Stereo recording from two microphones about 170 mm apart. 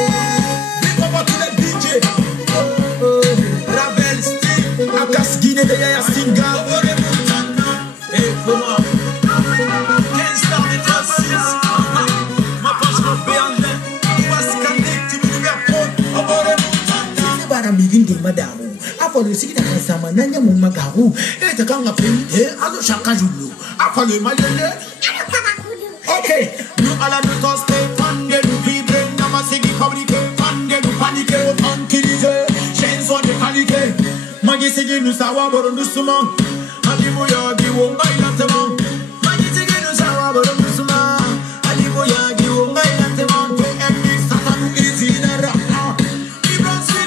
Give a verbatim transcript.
Big up to the D J. Ravel Steve. Akas Guinée derrière Stinga. Et comment? Quel star de Francis? Ma page mon Béandin. Pascal Tim Liverpool. Abonne-vous. Bara migin de madame. Afolo sikita kasama nanya mu magaru. Eta kanga pente azo shaka julu. Afolo malele. Okay, nous à la nous toste, fande nous vibrer, namasigi fabriquer, fande nous paniquer, utiliser, chaîne de qualité. Magisigi nous savoir boron doucement, Aliboya giwo ngailatement. Magisigi nous savoir boron doucement, Aliboya giwo ngailatement. To end this, Satan is in a rap.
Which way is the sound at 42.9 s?
25° left (ahead or behind).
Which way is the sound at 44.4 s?
10° left (ahead or behind).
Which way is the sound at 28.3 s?
25° left (ahead or behind).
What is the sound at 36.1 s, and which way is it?
Music, 20° left (ahead or behind).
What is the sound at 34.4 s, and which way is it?
A man's voice, 15° left (ahead or behind).